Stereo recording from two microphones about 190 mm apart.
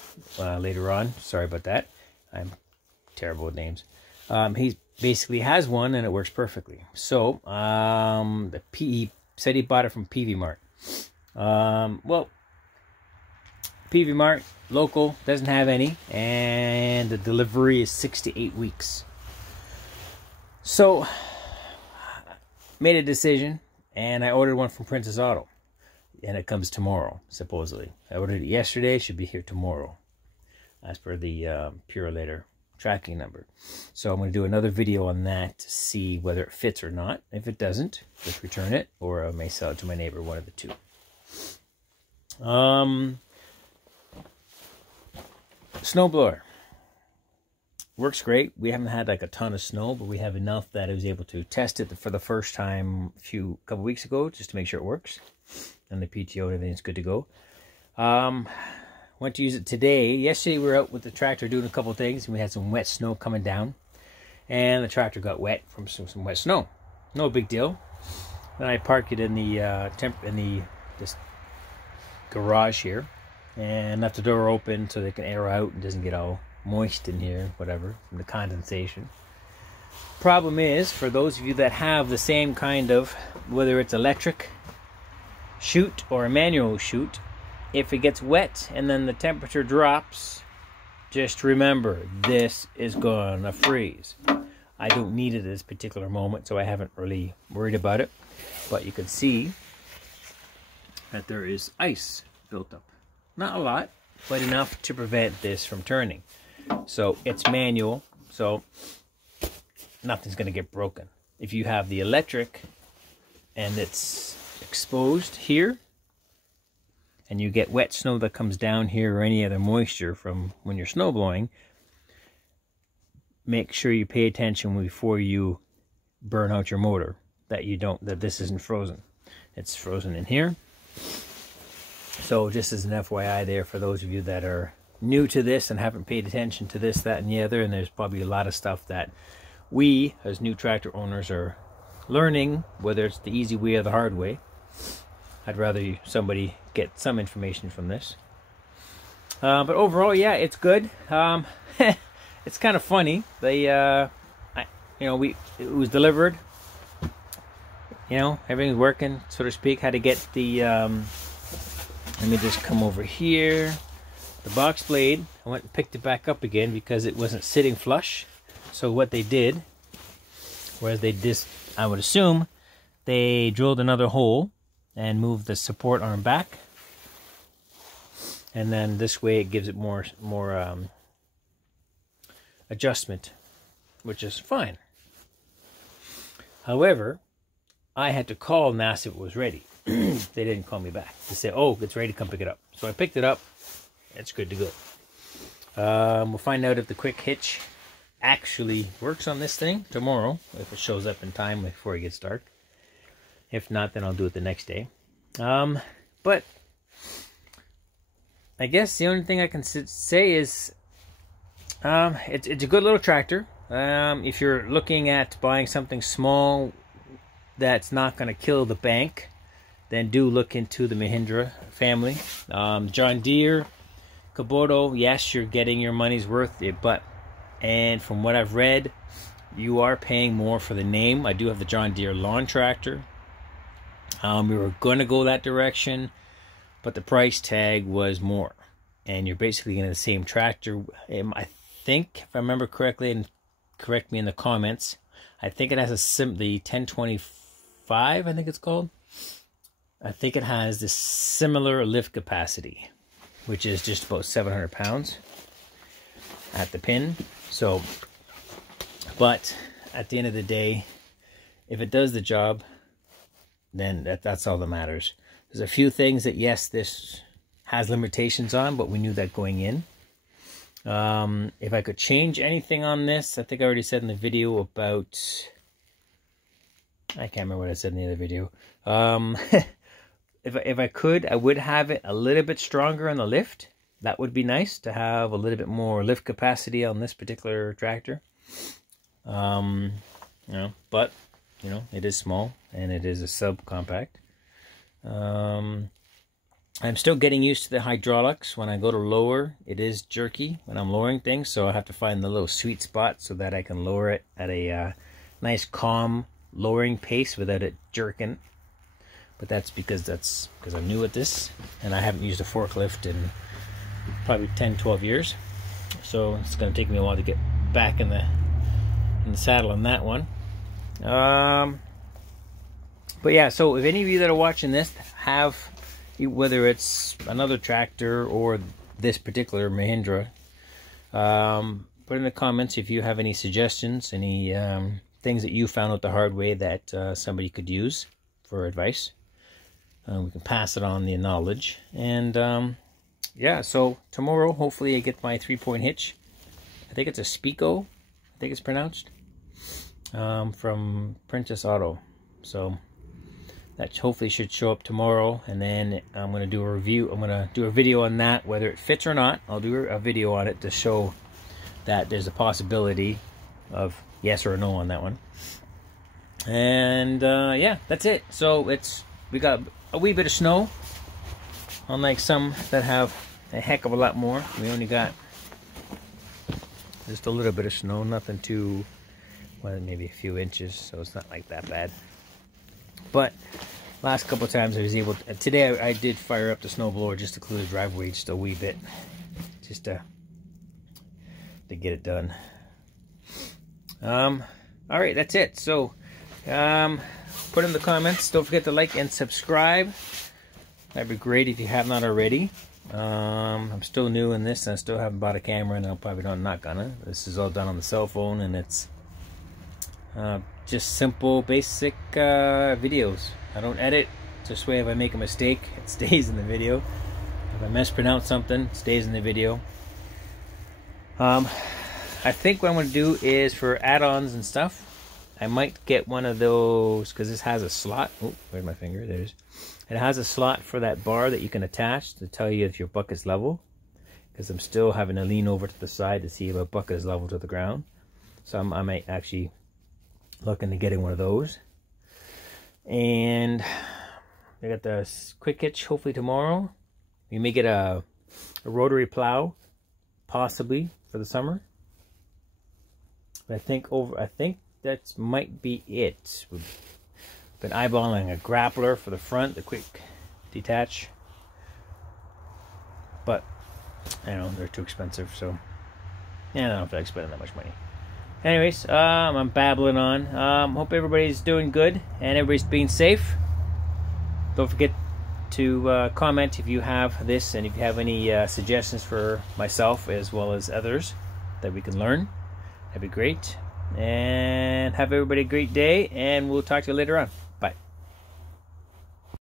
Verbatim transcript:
uh, later on. Sorry about that. I'm terrible with names. Um, he basically has one and it works perfectly. So um, the P he said he bought it from P V Mart. Um, well, P V Mart local doesn't have any, and the delivery is six to eight weeks. So made a decision, and I ordered one from Princess Auto, and it comes tomorrow supposedly. I ordered it yesterday. It should be here tomorrow, as per the um, Purolator tracking number. So I'm going to do another video on that to see whether it fits or not. If it doesn't, just return it, or I may sell it to my neighbor, one of the two. Um, snowblower works great. We haven't had like a ton of snow, but we have enough that I was able to test it for the first time a few couple weeks ago, just to make sure it works. And the P T O and everything's good to go. Um, went to use it today. Yesterday we were out with the tractor doing a couple things, and we had some wet snow coming down, and the tractor got wet from some, some wet snow. No big deal. Then I parked it in the uh, temp in the this garage here, and left the door open so they can air out and doesn't get all moist in here, whatever, from the condensation. Problem is, for those of you that have the same kind of, whether it's electric chute or a manual chute, if it gets wet and then the temperature drops, just remember, this is gonna freeze. I don't need it at this particular moment, so I haven't really worried about it. But you can see that there is ice built up. Not a lot, but enough to prevent this from turning. So it's manual, so nothing's gonna get broken. If you have the electric and it's exposed here, and you get wet snow that comes down here, or any other moisture from when you're snow blowing, make sure you pay attention before you burn out your motor, that you don't, that this isn't frozen. It's frozen in here. So just as an F Y I there for those of you that are new to this and haven't paid attention to this, that, and the other, and there's probably a lot of stuff that we as new tractor owners are learning, whether it's the easy way or the hard way. I'd rather somebody get some information from this. Uh, but overall, yeah, it's good. Um, it's kind of funny. They, uh, I, you know, we it was delivered. You know, everything's working, so to speak. Had to get the. Um, let me just come over here. The box blade. I went and picked it back up again because it wasn't sitting flush. So what they did, whereas they just, I would assume, they drilled another hole and moved the support arm back, and then this way it gives it more more um, adjustment, which is fine. However, I had to call N A S if it was ready. They didn't call me back. They said, "Oh, it's ready. Come pick it up." So I picked it up. It's good to go. Um, we'll find out if the quick hitch actually works on this thing tomorrow, if it shows up in time before it gets dark. If not, then I'll do it the next day. Um, but I guess the only thing I can say is um, it's, it's a good little tractor. Um, if you're looking at buying something small that's not going to kill the bank, then do look into the Mahindra family. Um, John Deere, Kubota, yes, you're getting your money's worth, but, and from what I've read, you are paying more for the name. I do have the John Deere lawn tractor. Um, we were going to go that direction, but the price tag was more. And you're basically getting the same tractor. I think, if I remember correctly, and correct me in the comments, I think it has a sim the ten twenty-five, I think it's called. I think it has this similar lift capacity, which is just about seven hundred pounds at the pin. So, but at the end of the day, if it does the job, then that, that's all that matters. There's a few things that, yes, this has limitations on, but we knew that going in. Um, if I could change anything on this, I think I already said in the video about, I can't remember what I said in the other video. Um, if, if I could, I would have it a little bit stronger on the lift. That would be nice to have a little bit more lift capacity on this particular tractor. Um, you know, but, you know, it is small and it is a subcompact. Um, I'm still getting used to the hydraulics. When I go to lower, it is jerky when I'm lowering things, so I have to find the little sweet spot so that I can lower it at a uh, nice calm lowering pace without it jerking. But that's because that's because I'm new at this and I haven't used a forklift in probably ten, twelve years, so it's going to take me a while to get back in the in the saddle on that one. Um, but yeah, so if any of you that are watching this have, whether it's another tractor or this particular Mahindra, um, put in the comments if you have any suggestions, any um, things that you found out the hard way that uh, somebody could use for advice. Uh, we can pass it on, the knowledge. And um, yeah, so tomorrow hopefully I get my three-point hitch. I think it's a Speco, I think it's pronounced, um, from Princess Auto. So that hopefully should show up tomorrow, and then I'm going to do a review. I'm going to do a video on that, whether it fits or not. I'll do a video on it to show that there's a possibility of yes or no on that one. And uh, yeah, that's it. So it's we got a wee bit of snow, unlike some that have a heck of a lot more. We only got just a little bit of snow, nothing too, well, maybe a few inches, so it's not like that bad. But last couple of times I was able to, today I, I did fire up the snowblower just to clear the driveway just a wee bit, just to to get it done. Um, all right, that's it. So um, put in the comments. Don't forget to like and subscribe. That'd be great if you have not already. Um, I'm still new in this, and I still haven't bought a camera, and I'll probably not, not gonna. This is all done on the cell phone, and it's uh, just simple, basic uh, videos. I don't edit. This way, if I make a mistake, it stays in the video. If I mispronounce something, it stays in the video. Um, I think what I'm going to do is for add-ons and stuff, I might get one of those, because this has a slot. Oh, where's my finger? There's. It has a slot for that bar that you can attach to tell you if your bucket's level, because I'm still having to lean over to the side to see if a bucket is level to the ground. So I'm, I might actually look into getting one of those. And I got the quick hitch hopefully tomorrow. We may get a, a rotary plow, possibly for the summer. But I think over. I think that might be it. We've been eyeballing a grappler for the front, the quick detach. But I know they're too expensive, so yeah, I don't feel like spending that much money. Anyways, um, I'm babbling on. Um, hope everybody's doing good and everybody's being safe. Don't forget to uh, comment if you have this and if you have any uh, suggestions for myself as well as others that we can learn. That'd be great. And have everybody a great day, and we'll talk to you later on.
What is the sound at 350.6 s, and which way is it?
Speech, 20° left (ahead or behind).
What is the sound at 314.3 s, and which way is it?
Speech, 25° left (ahead or behind).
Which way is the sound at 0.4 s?
10° left (ahead or behind).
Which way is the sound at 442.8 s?
10° right (ahead or behind).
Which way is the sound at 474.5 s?
5° right (ahead or behind).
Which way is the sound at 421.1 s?
10° left (ahead or behind).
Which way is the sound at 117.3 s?
Centre (ahead or behind).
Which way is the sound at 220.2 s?
15° left (ahead or behind).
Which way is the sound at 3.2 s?
15° left (ahead or behind).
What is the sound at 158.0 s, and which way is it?
Speech, 5° right (ahead or behind).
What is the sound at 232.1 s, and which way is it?
Speech, 25° left (ahead or behind).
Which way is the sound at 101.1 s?
15° left (ahead or behind).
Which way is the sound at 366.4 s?
25° left (ahead or behind).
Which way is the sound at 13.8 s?
25° left (ahead or behind).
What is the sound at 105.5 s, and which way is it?
Speech, 5° right (ahead or behind).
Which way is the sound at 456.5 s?
45° right (ahead or behind).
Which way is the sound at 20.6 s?
20° left (ahead or behind).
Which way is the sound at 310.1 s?
90° left.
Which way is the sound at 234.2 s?
25° left (ahead or behind).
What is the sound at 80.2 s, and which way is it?
Speech, 15° left (ahead or behind).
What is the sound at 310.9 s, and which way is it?
Speech, 30° left (ahead or behind).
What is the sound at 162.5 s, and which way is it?
Speech, centre (ahead or behind).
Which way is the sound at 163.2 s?
Centre (ahead or behind).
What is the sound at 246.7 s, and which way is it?
Speech, 30° left (ahead or behind).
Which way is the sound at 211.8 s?
10° left (ahead or behind).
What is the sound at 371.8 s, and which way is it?
Speech, 20° left (ahead or behind).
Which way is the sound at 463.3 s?
Centre (ahead or behind).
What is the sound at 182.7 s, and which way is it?
Speech, centre (ahead or behind).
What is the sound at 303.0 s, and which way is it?
Speech, 15° left (ahead or behind).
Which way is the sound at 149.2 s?
5° right (ahead or behind).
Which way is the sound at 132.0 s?
10° right (ahead or behind).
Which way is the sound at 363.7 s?
10° left (ahead or behind).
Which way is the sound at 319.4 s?
30° left (ahead or behind).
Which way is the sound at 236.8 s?
25° left (ahead or behind).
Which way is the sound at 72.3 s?
15° left (ahead or behind).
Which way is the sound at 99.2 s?
15° left (ahead or behind).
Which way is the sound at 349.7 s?
20° left (ahead or behind).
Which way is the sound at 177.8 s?
10° right (ahead or behind).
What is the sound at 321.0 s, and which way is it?
Speech, 20° left (ahead or behind).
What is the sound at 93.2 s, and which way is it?
Speech, 5° right (ahead or behind).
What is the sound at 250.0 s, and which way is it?
Speech, 25° left (ahead or behind).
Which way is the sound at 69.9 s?
15° left (ahead or behind).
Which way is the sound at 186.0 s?
5° right (ahead or behind).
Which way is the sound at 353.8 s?
25° left (ahead or behind).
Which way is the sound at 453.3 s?
20° right (ahead or behind).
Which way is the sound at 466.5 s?
5° left (ahead or behind).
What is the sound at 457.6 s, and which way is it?
Speech, 5° right (ahead or behind).